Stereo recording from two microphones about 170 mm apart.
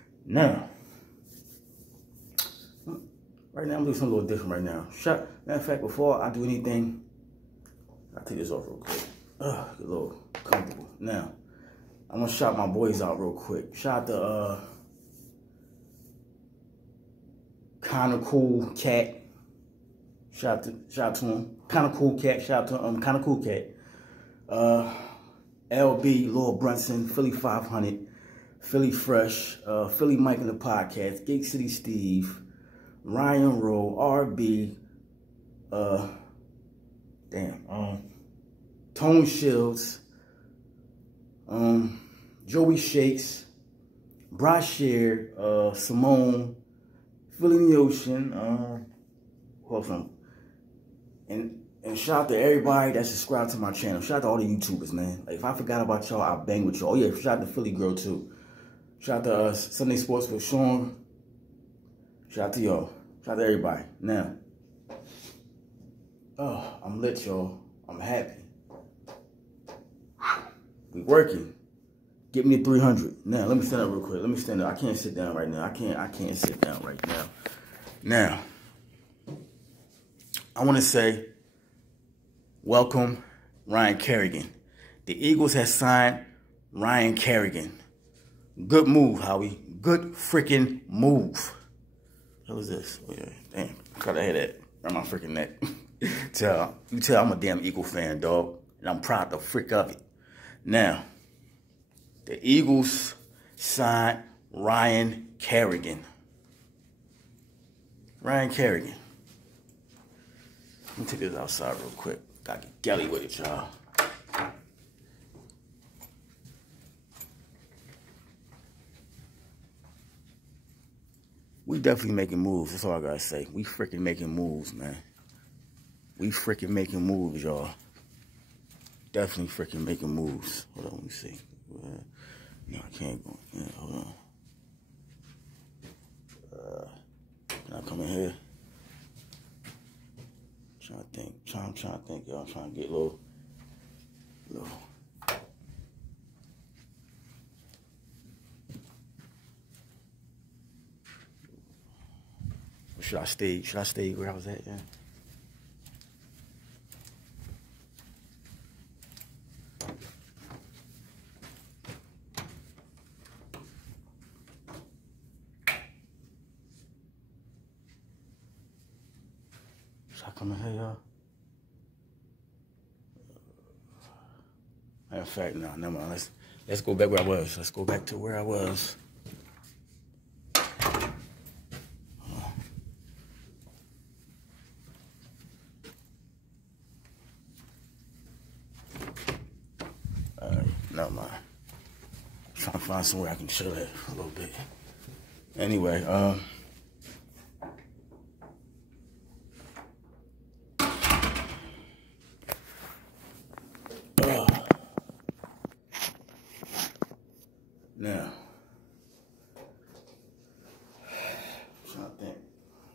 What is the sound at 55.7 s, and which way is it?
Speech, 20° left (ahead or behind).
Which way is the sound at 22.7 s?
25° left (ahead or behind).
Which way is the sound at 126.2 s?
20° left (ahead or behind).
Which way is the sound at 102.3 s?
5° left (ahead or behind).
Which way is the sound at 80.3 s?
15° left (ahead or behind).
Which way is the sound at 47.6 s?
20° left (ahead or behind).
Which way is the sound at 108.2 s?
15° left (ahead or behind).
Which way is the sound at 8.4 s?
10° left (ahead or behind).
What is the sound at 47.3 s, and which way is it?
Speech, 45° left (ahead or behind).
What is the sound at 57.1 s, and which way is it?
Speech, 45° left (ahead or behind).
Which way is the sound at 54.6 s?
45° left (ahead or behind).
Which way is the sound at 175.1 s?
20° left (ahead or behind).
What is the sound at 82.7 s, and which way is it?
A man's voice, 15° left (ahead or behind).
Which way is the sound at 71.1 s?
35° left (ahead or behind).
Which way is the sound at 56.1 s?
40° left (ahead or behind).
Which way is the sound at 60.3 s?
45° left (ahead or behind).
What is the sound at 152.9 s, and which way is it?
Speech, 25° left (ahead or behind).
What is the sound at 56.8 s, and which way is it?
Speech, 20° left (ahead or behind).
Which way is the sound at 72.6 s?
40° left (ahead or behind).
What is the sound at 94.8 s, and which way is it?
Speech, 20° left (ahead or behind).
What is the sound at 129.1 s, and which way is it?
Speech, 25° left (ahead or behind).